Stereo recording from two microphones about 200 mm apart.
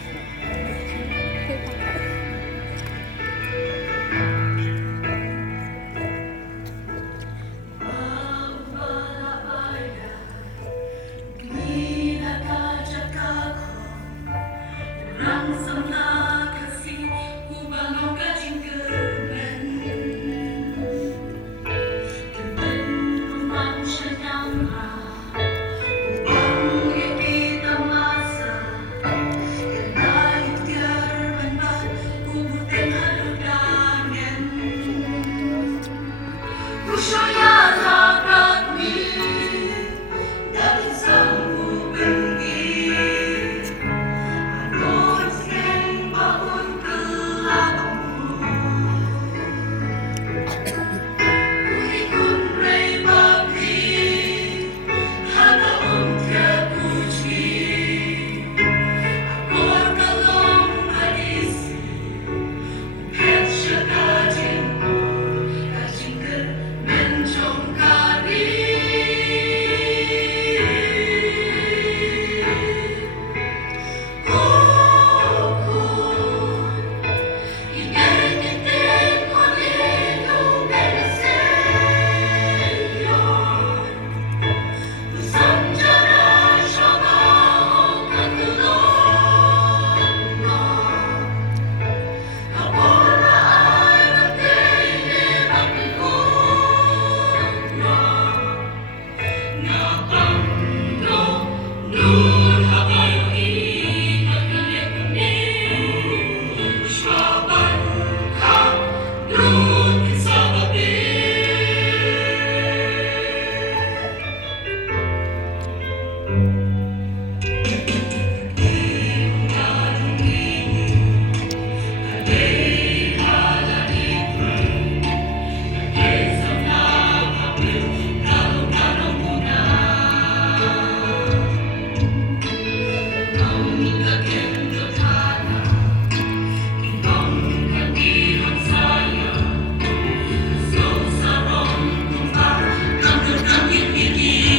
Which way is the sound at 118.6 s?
30° right (ahead or behind).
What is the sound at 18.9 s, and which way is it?
Music, 40° right (ahead or behind).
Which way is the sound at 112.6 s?
10° left (ahead or behind).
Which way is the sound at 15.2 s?
65° right (ahead or behind).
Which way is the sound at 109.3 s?
20° right (ahead or behind).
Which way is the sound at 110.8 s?
30° left (ahead or behind).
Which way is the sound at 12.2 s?
35° right (ahead or behind).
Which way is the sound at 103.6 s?
30° right (ahead or behind).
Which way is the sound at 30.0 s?
45° right (ahead or behind).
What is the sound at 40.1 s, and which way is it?
Music, 40° left (ahead or behind).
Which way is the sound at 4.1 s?
45° right (ahead or behind).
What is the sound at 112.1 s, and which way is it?
Music, 50° right (ahead or behind).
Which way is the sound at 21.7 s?
25° right (ahead or behind).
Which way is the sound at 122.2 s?
35° right (ahead or behind).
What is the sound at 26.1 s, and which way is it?
Music, 35° right (ahead or behind).